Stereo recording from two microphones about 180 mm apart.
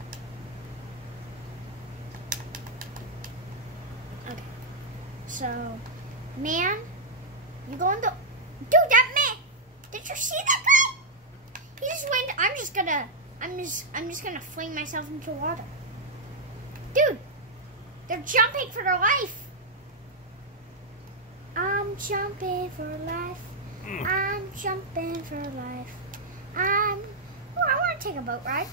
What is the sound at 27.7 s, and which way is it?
Speech, 55° right (ahead or behind).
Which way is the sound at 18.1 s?
50° right (ahead or behind).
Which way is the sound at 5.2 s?
45° right (ahead or behind).